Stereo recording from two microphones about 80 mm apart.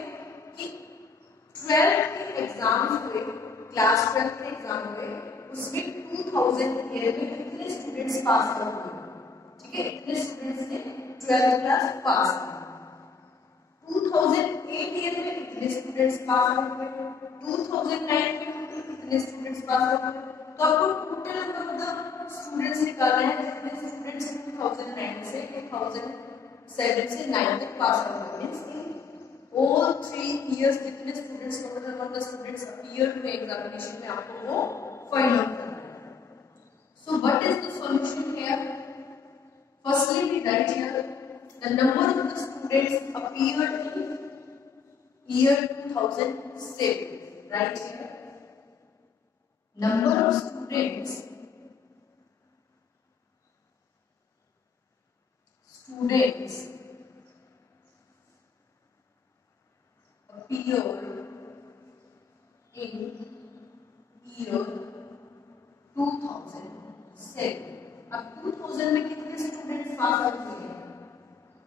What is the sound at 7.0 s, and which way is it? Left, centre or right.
A woman's voice, left.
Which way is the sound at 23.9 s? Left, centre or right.
Left.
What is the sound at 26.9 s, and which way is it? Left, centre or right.
A man's voice, left.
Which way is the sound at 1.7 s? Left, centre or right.
Left.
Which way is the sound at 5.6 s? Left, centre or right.
Left.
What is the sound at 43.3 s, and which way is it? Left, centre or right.
A man's voice, left.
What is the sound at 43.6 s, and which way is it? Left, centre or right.
A man's voice, left.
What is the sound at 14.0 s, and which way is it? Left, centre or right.
A woman's voice, left.